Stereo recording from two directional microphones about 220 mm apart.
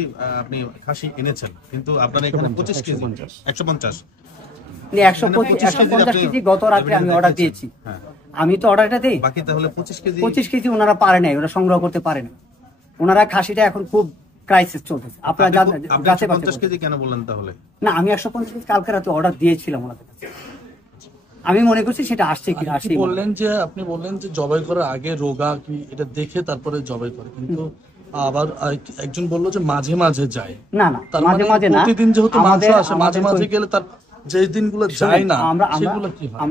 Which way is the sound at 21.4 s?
5° left (ahead or behind).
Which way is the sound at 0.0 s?
40° left (ahead or behind).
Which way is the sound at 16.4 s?
40° left (ahead or behind).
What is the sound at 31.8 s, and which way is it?
A man's voice, 5° right (ahead or behind).